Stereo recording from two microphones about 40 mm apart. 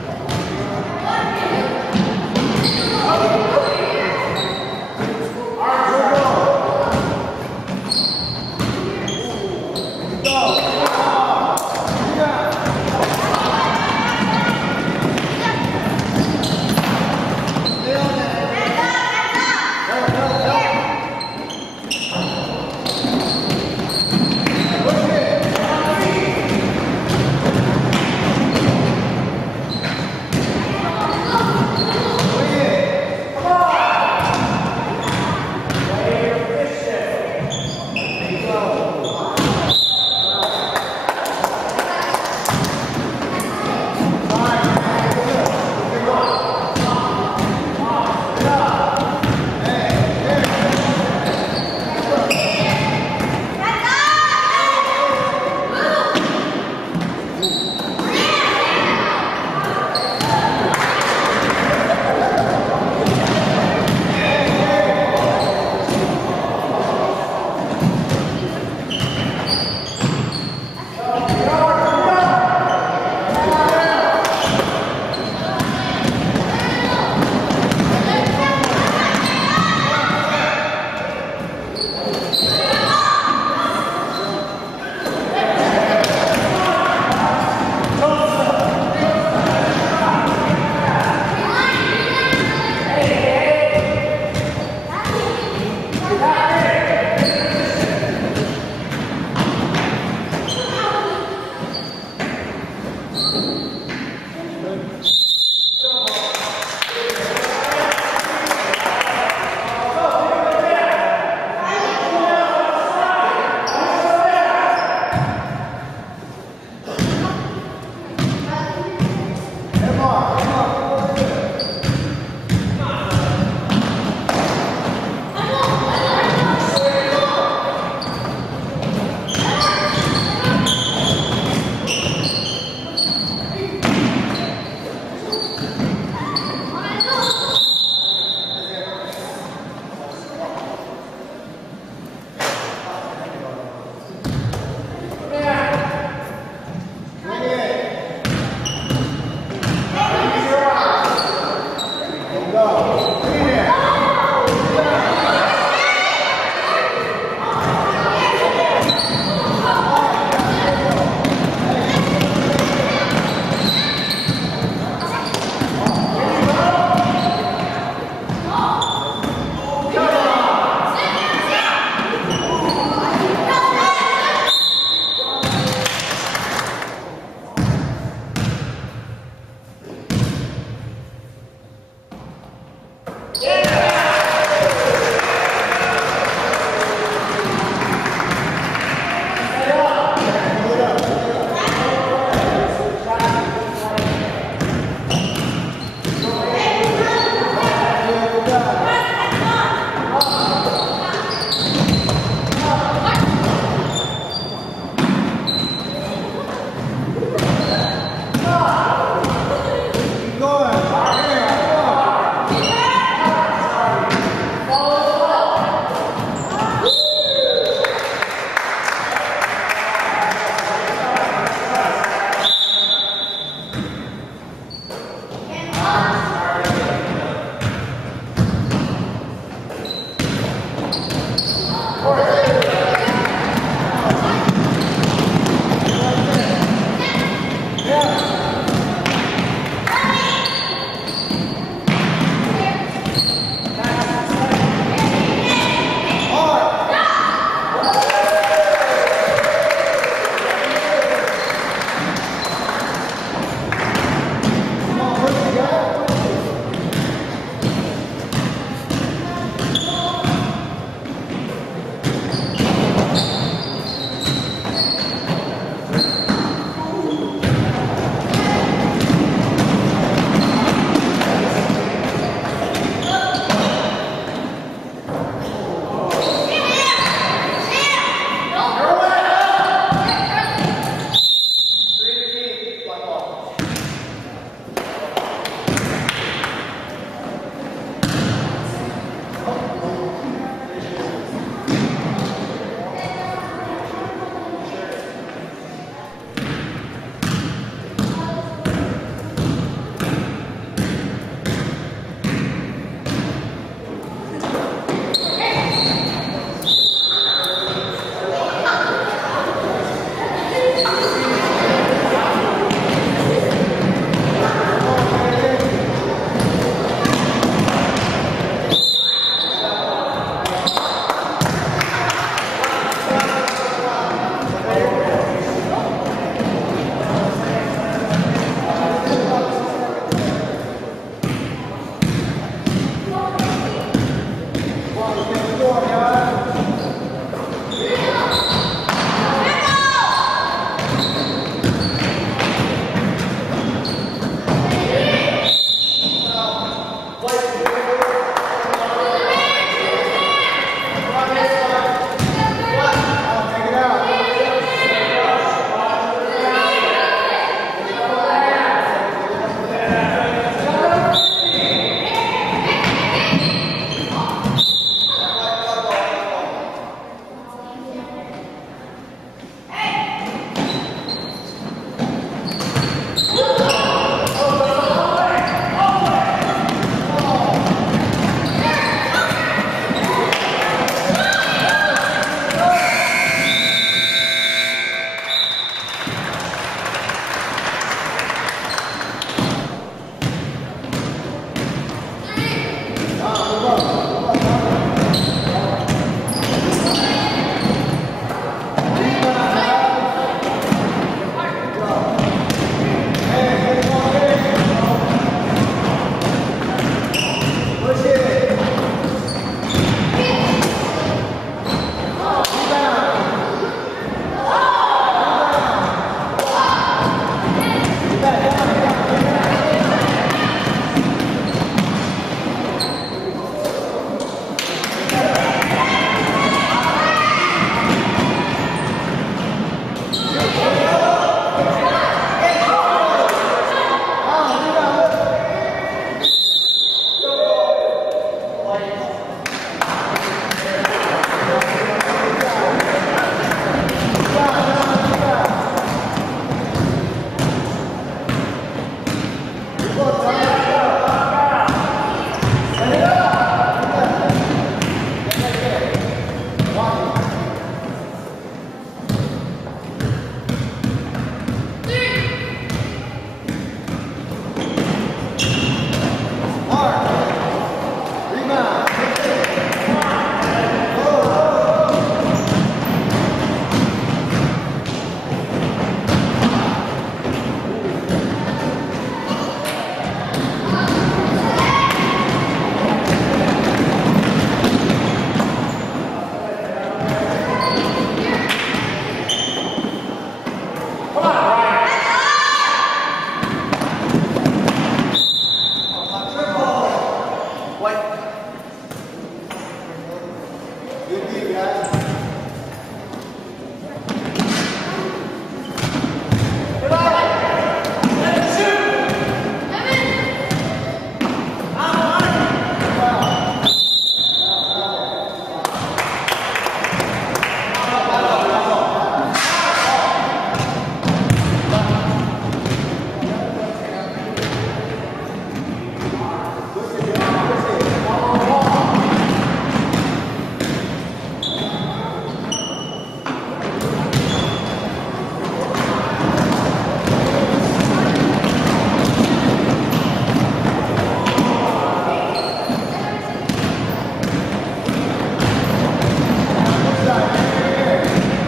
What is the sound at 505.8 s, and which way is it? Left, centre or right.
Basketball bounce, centre.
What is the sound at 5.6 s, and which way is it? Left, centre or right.
Basketball bounce, centre.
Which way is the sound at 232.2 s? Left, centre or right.
Centre.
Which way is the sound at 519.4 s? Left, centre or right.
Centre.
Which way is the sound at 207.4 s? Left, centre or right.
Centre.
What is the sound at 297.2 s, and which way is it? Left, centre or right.
Basketball bounce, centre.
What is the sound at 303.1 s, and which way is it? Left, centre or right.
Thump, centre.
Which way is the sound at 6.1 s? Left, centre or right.
Centre.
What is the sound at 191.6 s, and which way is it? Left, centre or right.
Thump, centre.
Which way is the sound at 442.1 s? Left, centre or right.
Centre.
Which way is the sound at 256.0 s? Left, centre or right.
Centre.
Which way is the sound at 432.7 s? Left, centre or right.
Centre.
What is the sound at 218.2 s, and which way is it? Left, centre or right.
Applause, centre.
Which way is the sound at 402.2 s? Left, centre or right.
Centre.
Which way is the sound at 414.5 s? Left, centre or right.
Centre.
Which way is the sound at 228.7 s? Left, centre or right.
Centre.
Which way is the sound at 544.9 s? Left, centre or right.
Centre.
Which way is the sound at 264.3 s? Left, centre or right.
Centre.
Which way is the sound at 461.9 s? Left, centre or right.
Centre.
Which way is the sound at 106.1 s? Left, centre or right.
Centre.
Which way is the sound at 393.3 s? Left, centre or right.
Centre.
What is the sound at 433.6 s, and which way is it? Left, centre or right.
Basketball bounce, centre.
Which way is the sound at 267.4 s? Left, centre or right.
Centre.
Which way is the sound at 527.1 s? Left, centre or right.
Centre.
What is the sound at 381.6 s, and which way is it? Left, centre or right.
Buzzer, centre.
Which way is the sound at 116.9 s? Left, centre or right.
Centre.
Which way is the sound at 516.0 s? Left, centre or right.
Centre.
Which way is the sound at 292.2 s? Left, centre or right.
Centre.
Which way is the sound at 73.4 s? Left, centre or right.
Centre.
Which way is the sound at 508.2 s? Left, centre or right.
Centre.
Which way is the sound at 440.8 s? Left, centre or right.
Centre.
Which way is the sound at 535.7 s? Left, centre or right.
Centre.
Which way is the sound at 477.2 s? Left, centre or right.
Centre.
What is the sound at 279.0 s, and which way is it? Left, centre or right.
Basketball bounce, centre.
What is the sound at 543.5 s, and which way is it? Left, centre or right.
Basketball bounce, centre.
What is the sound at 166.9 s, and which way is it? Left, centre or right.
Basketball bounce, centre.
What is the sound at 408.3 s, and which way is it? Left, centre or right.
Basketball bounce, centre.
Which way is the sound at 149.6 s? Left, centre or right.
Centre.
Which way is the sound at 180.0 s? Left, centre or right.
Centre.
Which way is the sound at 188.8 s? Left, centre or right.
Centre.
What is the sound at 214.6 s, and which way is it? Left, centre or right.
Basketball bounce, centre.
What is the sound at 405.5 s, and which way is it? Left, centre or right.
Thump, centre.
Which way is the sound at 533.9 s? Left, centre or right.
Centre.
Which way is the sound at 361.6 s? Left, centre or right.
Centre.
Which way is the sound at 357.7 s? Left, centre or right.
Centre.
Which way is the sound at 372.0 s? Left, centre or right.
Centre.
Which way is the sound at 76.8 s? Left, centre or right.
Centre.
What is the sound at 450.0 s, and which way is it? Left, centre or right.
Basketball bounce, centre.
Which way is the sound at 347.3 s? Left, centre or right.
Centre.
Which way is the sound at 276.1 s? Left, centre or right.
Centre.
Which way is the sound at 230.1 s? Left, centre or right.
Centre.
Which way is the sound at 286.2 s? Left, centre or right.
Centre.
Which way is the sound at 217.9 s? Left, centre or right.
Centre.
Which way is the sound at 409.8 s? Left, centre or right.
Centre.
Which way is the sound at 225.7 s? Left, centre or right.
Centre.